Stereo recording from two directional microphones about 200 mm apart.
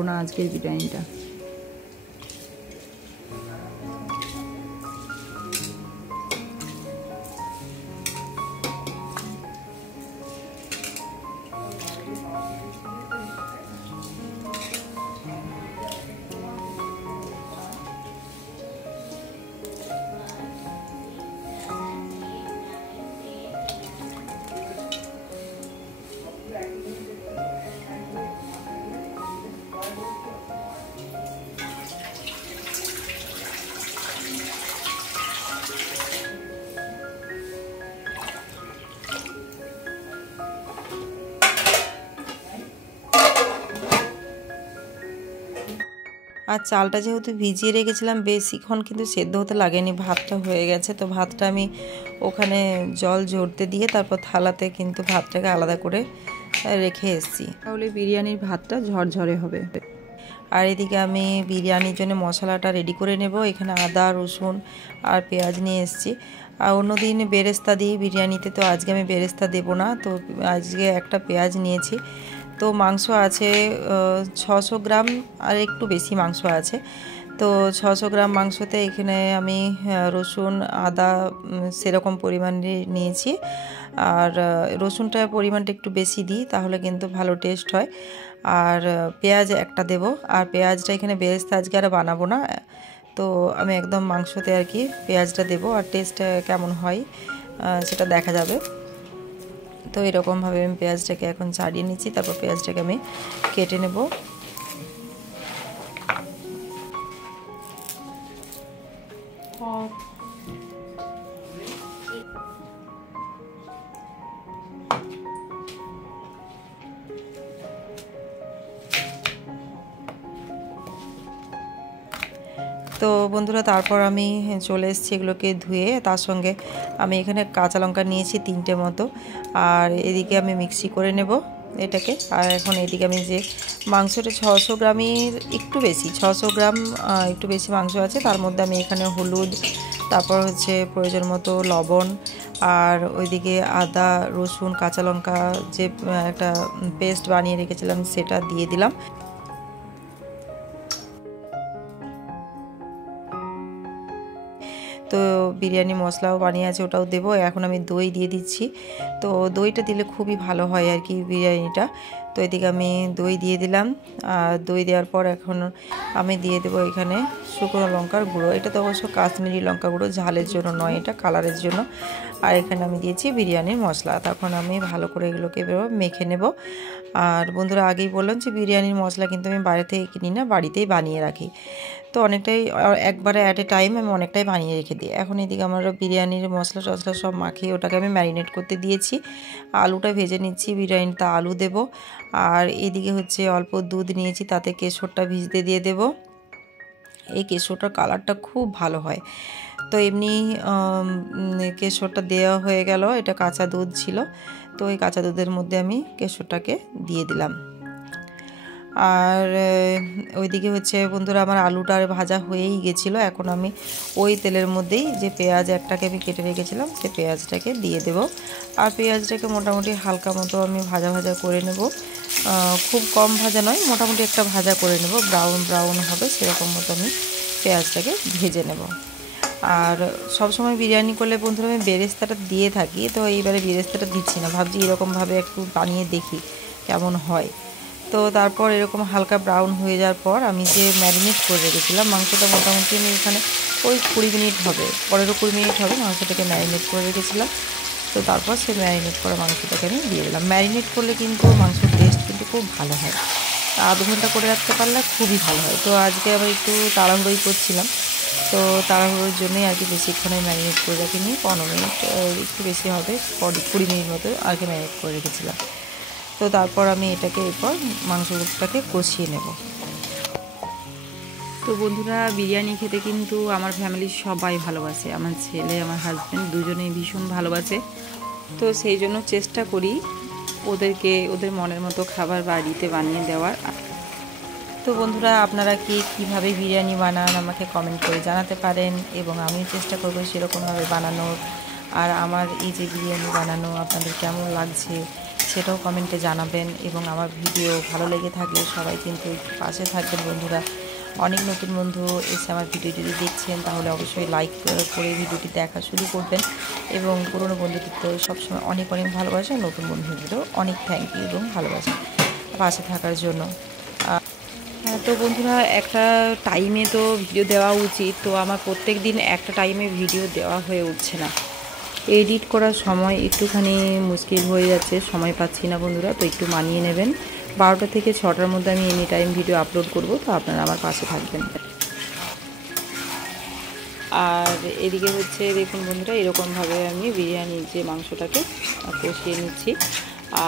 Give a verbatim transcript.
না আজকের বিরিয়ানিটা। আর চালটা যেহেতু ভিজিয়ে রেখেছিলাম বেশিক্ষণ কিন্তু সেদ্ধ হতে লাগেনি, ভাতটা হয়ে গেছে। তো ভাতটা আমি ওখানে জল ঝরতে দিয়ে তারপর থালাতে কিন্তু ভাতটাকে আলাদা করে রেখে এসেছি, তাহলে বিরিয়ানির ভাতটা ঝরঝরে হবে। আর এদিকে আমি বিরিয়ানির জন্য মশলাটা রেডি করে নেব। এখানে আদা রসুন আর পেঁয়াজ নিয়ে এসেছি। আর অন্যদিন বেরেস্তা দিই বিরিয়ানিতে, তো আজকে আমি বেরেস্তা দেব না। তো আজকে একটা পেঁয়াজ নিয়েছি। তো মাংস আছে ছশো গ্রাম আর একটু বেশি মাংস আছে। তো ছশো গ্রাম মাংসতে এখানে আমি রসুন আদা সেরকম পরিমাণে নিয়েছি। আর রসুনটার পরিমাণটা একটু বেশি দিই, তাহলে কিন্তু ভালো টেস্ট হয়। আর পেঁয়াজ একটা দেব। আর পেঁয়াজটা এখানে বেরেস্তা আজকে আর বানাবো না, তো আমি একদম মাংসতে আর কি পেঁয়াজটা দেব। আর টেস্টটা কেমন হয় সেটা দেখা যাবে। তো এরকমভাবে আমি পেঁয়াজটাকে এখন ছাড়িয়ে নিচ্ছি, তারপর পেঁয়াজটাকে আমি কেটে নেব। তো বন্ধুরা তারপর আমি চলে এসেছি এগুলোকে ধুয়ে। তার সঙ্গে আমি এখানে কাঁচা লঙ্কা নিয়েছি তিনটে মতো। আর এদিকে আমি মিক্সি করে নেব এটাকে। আর এখন এদিকে আমি যে মাংসটা ছশো গ্রামের একটু বেশি ছশো গ্রাম একটু বেশি মাংস আছে, তার মধ্যে আমি এখানে হলুদ, তারপর হচ্ছে প্রয়োজন মতো লবণ, আর ওইদিকে আদা রসুন কাঁচা লঙ্কা যে একটা পেস্ট বানিয়ে রেখেছিলাম সেটা দিয়ে দিলাম। তো বিরিয়ানি মশলাও বানিয়ে আছে ওটাও দেবো। এখন আমি দই দিয়ে দিচ্ছি। তো দইটা দিলে খুবই ভালো হয় আর কি বিরিয়ানিটা। তো এদিকে আমি দই দিয়ে দিলাম। আর দই দেওয়ার পর এখন আমি দিয়ে দেবো এখানে শুকনো লঙ্কার গুঁড়ো। এটা তো অবশ্য কাশ্মীরি লঙ্কা গুঁড়ো, ঝালের জন্য নয়, এটা কালারের জন্য। আর এখানে আমি দিয়েছি বিরিয়ানির মশলা। তখন আমি ভালো করে এগুলোকে মেখে নেব। আর বন্ধুরা আগেই বললাম যে বিরিয়ানির মশলা কিন্তু আমি বাইরে থেকে কিনি না, বাড়িতেই বানিয়ে রাখি। তো অনেকটাই একবারে অ্যাট এ টাইম আমি অনেকটাই বানিয়ে রেখে দিই। এখন এদিকে আমার বিরিয়ানির মশলা টশলা সব মাখিয়ে ওটাকে আমি ম্যারিনেট করতে দিয়েছি। আলুটা ভেজে নিচ্ছি, বিরিয়ানিতে আলু দেব। আর এদিকে হচ্ছে অল্প দুধ নিয়েছি, তাতে কেশরটা ভিজতে দিয়ে দেব। এই কেশরটার কালারটা খুব ভালো হয়। তো এমনি কেশরটা দেওয়া হয়ে গেল, এটা কাঁচা দুধ ছিল, তো এই কাঁচা দুধের মধ্যে আমি কেশরটাকে দিয়ে দিলাম। আর ওইদিকে হচ্ছে বন্ধুরা আমার আলুটা ভাজা হয়েই গেছিলো। এখন আমি ওই তেলের মধ্যেই যে পেঁয়াজ একটাকে আমি কেটে রেখেছিলাম সেই পেঁয়াজটাকে দিয়ে দেব। আর পেঁয়াজটাকে মোটামুটি হালকা মতো আমি ভাজা ভাজা করে নেব, খুব কম ভাজা নয়, মোটামুটি একটা ভাজা করে নেব, ব্রাউন ব্রাউন হবে সেরকম মতো আমি পেঁয়াজটাকে ভেজে নেব। আর সবসময় বিরিয়ানি করলে বন্ধুরা আমি বেরেস্তাটা দিয়ে থাকি, তো এইবারে বেরেস্তাটা দিচ্ছি না, ভাবছি এরকমভাবে একটু বানিয়ে দেখি কেমন হয়। তো তারপর এরকম হালকা ব্রাউন হয়ে যাওয়ার পর আমি যে ম্যারিনেট করে রেখেছিলাম মাংসটা, মোটামুটি আমি এখানে ওই কুড়ি মিনিট হবে, পনেরো কুড়ি মিনিট হবে মাংসটাকে ম্যারিনেট করে রেখেছিলাম। তো তারপর সেই ম্যারিনেট করা মাংসটাকে আমি দিয়ে দিলাম। ম্যারিনেট করলে কিন্তু মাংসের টেস্ট কিন্তু খুব ভালো হয়, আধ ঘন্টা করে রাখতে পারলে খুবই ভালো হয়। তো আজকে আবার একটু তাড়াহুড়োই করছিলাম, তো তাড়াহুড়োর জন্যই আর কি বেশিক্ষণে ম্যারিনেট করে রাখিনি, পনেরো মিনিট একটু বেশি হবে, কুড়ি মিনিট মতো আর কি ম্যারিনেট করে রেখেছিলাম। তো তারপর আমি এটাকে এরপর মাংসটাকে কষিয়ে নেব। তো বন্ধুরা বিরিয়ানি খেতে কিন্তু আমার ফ্যামিলির সবাই ভালোবাসে, আমার ছেলে আমার হাজব্যান্ড দুজনেই ভীষণ ভালোবাসে। তো সেই জন্য চেষ্টা করি ওদেরকে ওদের মনের মতো খাবার বাড়িতে বানিয়ে দেওয়ার। তো বন্ধুরা আপনারা কি কীভাবে বিরিয়ানি বানান আমাকে কমেন্ট করে জানাতে পারেন, এবং আমি চেষ্টা করব সেরকমভাবে বানানোর। আর আমার এই যে বিরিয়ানি বানানো আপনাদের কেমন লাগছে সেটাও কমেন্টে জানাবেন। এবং আমার ভিডিও ভালো লেগে থাকলে সবাই কিন্তু পাশে থাকবেন বন্ধুরা। অনেক নতুন বন্ধু এসে আমার ভিডিও যদি দেখছেন তাহলে অবশ্যই লাইক করে ভিডিওটি দেখা শুরু করবেন। এবং পুরনো বন্ধুদের তো সবসময় অনেক অনেক ভালোবাসা, নতুন বন্ধুদেরও অনেক থ্যাংক ইউ এবং ভালোবাসা পাশে থাকার জন্য। তো বন্ধুরা একটা টাইমে তো ভিডিও দেওয়া উচিত, তো আমার প্রত্যেক দিন একটা টাইমে ভিডিও দেওয়া হয়ে উঠছে না, এডিট করার সময় একটুখানি মুশকিল হয়ে যাচ্ছে, সময় পাচ্ছি না বন্ধুরা, তো একটু মানিয়ে নেবেন। বারোটা থেকে ছটার মধ্যে আমি এনি টাইম ভিডিও আপলোড করব, তো আপনারা আমার পাশে থাকবেন। আর এদিকে হচ্ছে দেখুন বন্ধুরা এরকমভাবে আমি বিরিয়ানির যে মাংসটাকে কষিয়ে নিচ্ছি।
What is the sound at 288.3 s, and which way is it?
Stir, 20° right (ahead or behind).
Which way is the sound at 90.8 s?
15° right (ahead or behind).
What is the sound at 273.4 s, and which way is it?
Stir, 10° right (ahead or behind).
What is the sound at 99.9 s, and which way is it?
Speech, 15° right (ahead or behind).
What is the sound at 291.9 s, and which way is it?
Stir, 20° right (ahead or behind).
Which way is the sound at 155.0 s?
15° right (ahead or behind).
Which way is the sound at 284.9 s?
15° right (ahead or behind).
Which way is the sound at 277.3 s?
10° right (ahead or behind).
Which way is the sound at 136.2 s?
15° right (ahead or behind).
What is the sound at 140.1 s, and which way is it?
Speech, 15° right (ahead or behind).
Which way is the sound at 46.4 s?
20° right (ahead or behind).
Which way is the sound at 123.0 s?
15° right (ahead or behind).